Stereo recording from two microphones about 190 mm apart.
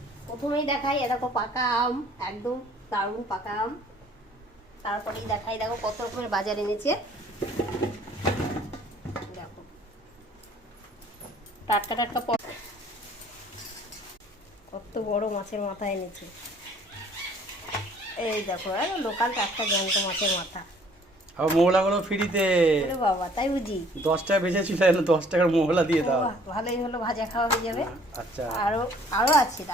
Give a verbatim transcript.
প্রথমেই দেখাই দেখো পাকা আম, একদম দারুণ পাকা আম। তারপরেই দেখাই দেখো কত রকমের বাজার এনেছে। দেখো টাটকা টাটকা কত বড় মাছের মাথা এনেছে। এই দেখো লোকাল টাটকা জ্যান্ত মাছের মাথা। আর মোহলাগুলো ফ্রিতে। আরে বাবা তাই বুঝি? দশ টাকা বেঁচেছিল, দশ টাকার মোহলা দিয়ে দাও। ভালোই হলো, ভাজা খাওয়া হয়ে যাবে। আচ্ছা আরো আরো আছে।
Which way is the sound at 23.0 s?
25° left (ahead or behind).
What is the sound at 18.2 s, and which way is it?
Speech, 25° left (ahead or behind).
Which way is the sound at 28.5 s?
30° left (ahead or behind).